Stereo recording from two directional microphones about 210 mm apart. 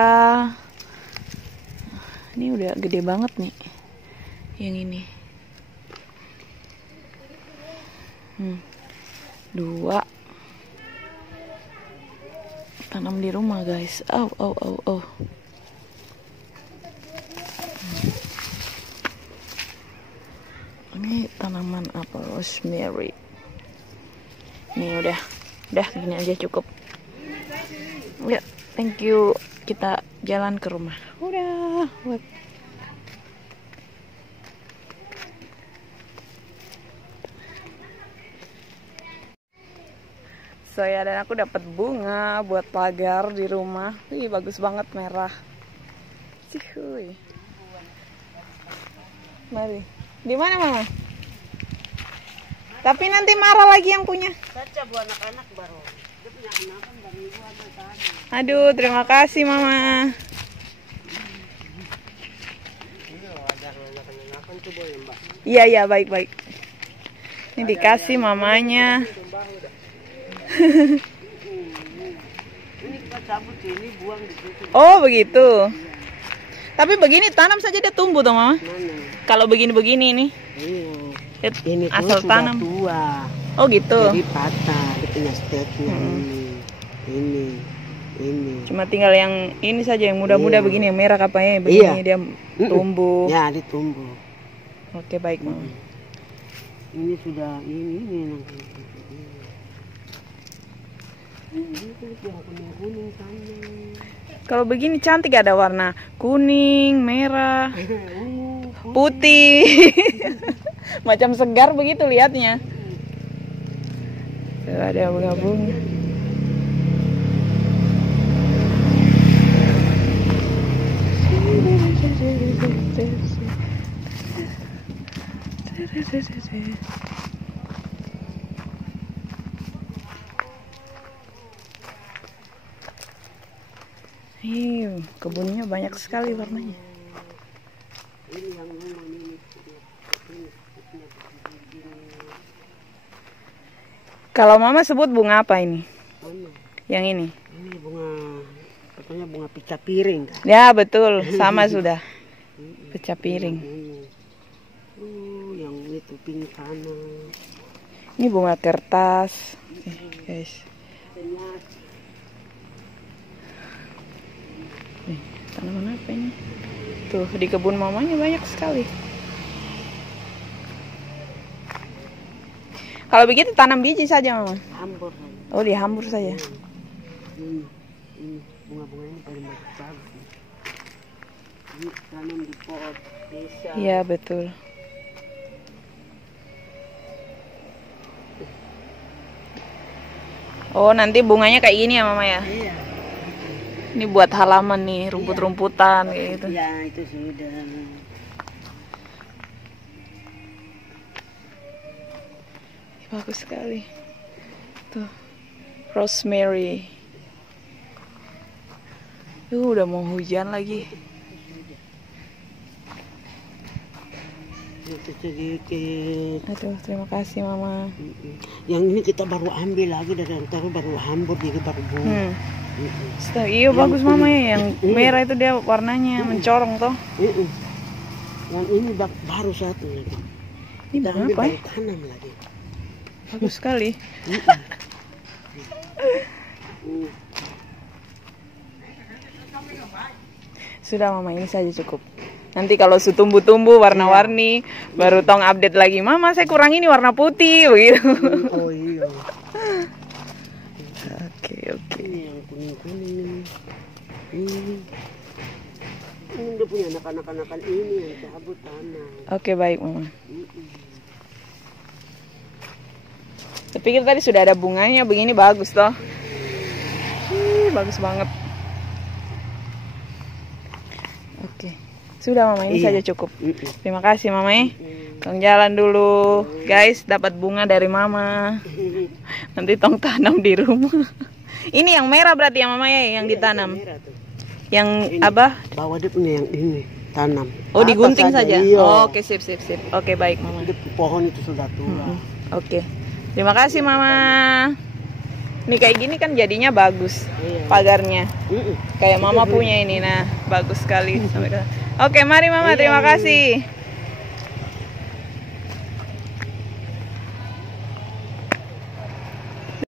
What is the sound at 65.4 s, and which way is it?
Speech, 10° right (ahead or behind).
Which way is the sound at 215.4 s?
35° left (ahead or behind).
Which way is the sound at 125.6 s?
10° left (ahead or behind).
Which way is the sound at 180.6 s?
Centre (ahead or behind).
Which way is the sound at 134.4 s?
10° left (ahead or behind).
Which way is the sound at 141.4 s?
Centre (ahead or behind).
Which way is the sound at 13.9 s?
25° left (ahead or behind).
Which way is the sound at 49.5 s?
20° right (ahead or behind).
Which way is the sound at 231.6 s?
45° left (ahead or behind).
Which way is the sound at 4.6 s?
Centre (ahead or behind).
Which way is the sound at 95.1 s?
5° right (ahead or behind).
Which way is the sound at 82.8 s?
5° left (ahead or behind).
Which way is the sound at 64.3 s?
25° left (ahead or behind).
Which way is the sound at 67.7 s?
10° right (ahead or behind).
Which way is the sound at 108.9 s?
Centre (ahead or behind).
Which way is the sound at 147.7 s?
5° right (ahead or behind).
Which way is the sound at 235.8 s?
10° left (ahead or behind).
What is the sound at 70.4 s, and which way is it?
Speech, 10° right (ahead or behind).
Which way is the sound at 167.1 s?
Centre (ahead or behind).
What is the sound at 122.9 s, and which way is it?
Horse, 15° left (ahead or behind).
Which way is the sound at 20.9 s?
15° left (ahead or behind).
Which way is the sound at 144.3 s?
15° left (ahead or behind).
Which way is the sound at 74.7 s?
15° right (ahead or behind).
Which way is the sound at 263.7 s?
30° left (ahead or behind).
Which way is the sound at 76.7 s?
20° right (ahead or behind).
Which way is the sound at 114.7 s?
10° left (ahead or behind).